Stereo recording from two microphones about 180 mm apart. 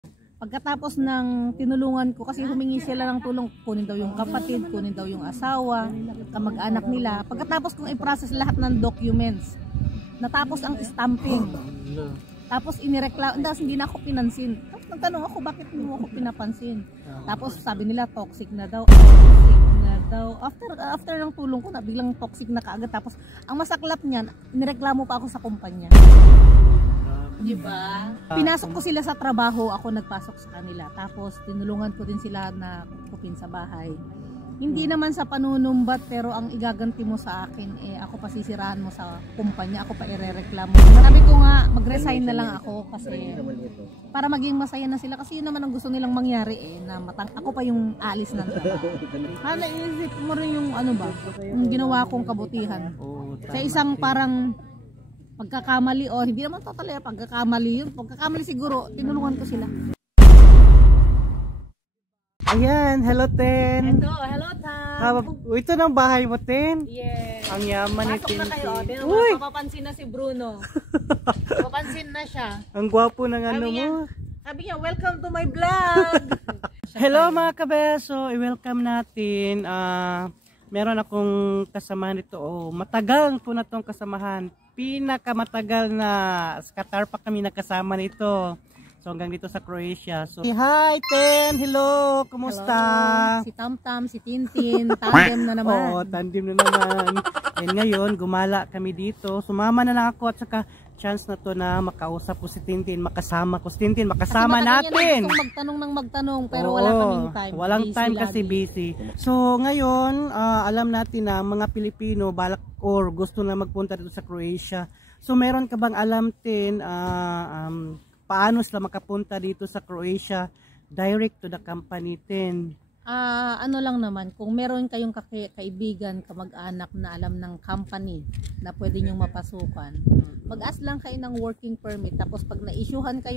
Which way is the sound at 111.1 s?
20° left (ahead or behind).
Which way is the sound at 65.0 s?
15° right (ahead or behind).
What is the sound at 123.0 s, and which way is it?
A woman's voice, 20° right (ahead or behind).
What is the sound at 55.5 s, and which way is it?
A woman's voice, 20° right (ahead or behind).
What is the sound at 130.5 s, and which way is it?
A woman's voice, 20° right (ahead or behind).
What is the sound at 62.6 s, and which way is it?
A woman's voice, 15° right (ahead or behind).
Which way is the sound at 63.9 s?
5° left (ahead or behind).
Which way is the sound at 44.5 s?
15° right (ahead or behind).